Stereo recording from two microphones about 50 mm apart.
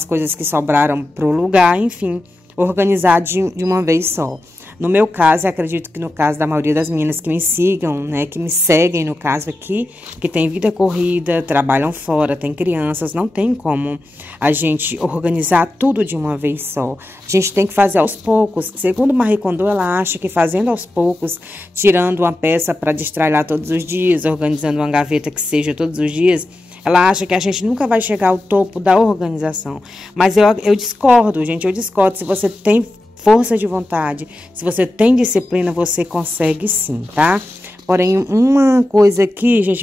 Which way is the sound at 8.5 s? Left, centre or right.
Right.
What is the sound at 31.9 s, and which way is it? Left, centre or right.
A woman's voice, right.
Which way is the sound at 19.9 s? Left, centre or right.
Right.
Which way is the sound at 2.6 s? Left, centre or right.
Right.